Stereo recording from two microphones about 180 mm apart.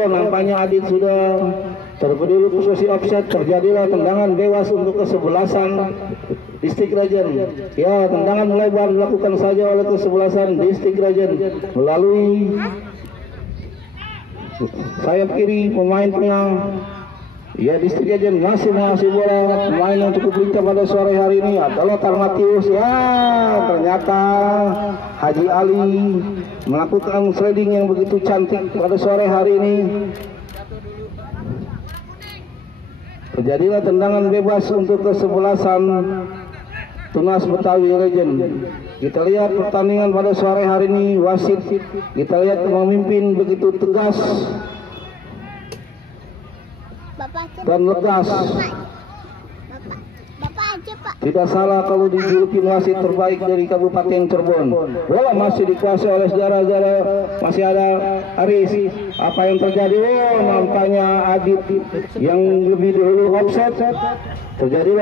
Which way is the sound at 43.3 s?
25° left (ahead or behind).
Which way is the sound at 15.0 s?
45° left (ahead or behind).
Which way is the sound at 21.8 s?
25° left (ahead or behind).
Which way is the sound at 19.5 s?
60° left (ahead or behind).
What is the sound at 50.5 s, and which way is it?
Children playing, 25° right (ahead or behind).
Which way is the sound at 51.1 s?
25° left (ahead or behind).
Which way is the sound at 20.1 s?
30° left (ahead or behind).